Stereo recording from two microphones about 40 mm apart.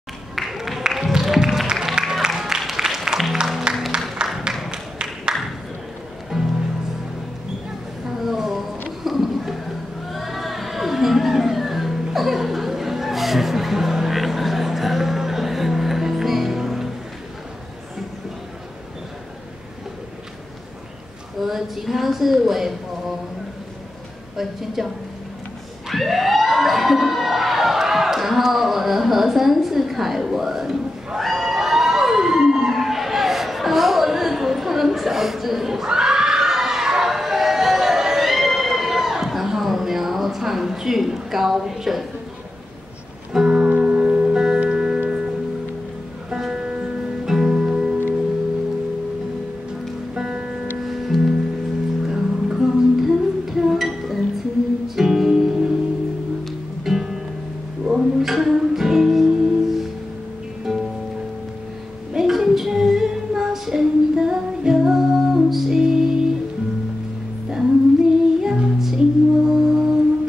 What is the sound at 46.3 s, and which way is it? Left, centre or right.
Music, right.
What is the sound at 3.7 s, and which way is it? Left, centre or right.
Music, right.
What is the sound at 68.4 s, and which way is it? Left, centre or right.
Music, centre.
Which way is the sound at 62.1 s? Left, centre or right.
Centre.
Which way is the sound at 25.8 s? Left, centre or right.
Centre.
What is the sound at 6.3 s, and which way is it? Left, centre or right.
Music, centre.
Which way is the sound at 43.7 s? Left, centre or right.
Right.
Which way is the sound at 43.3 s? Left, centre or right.
Centre.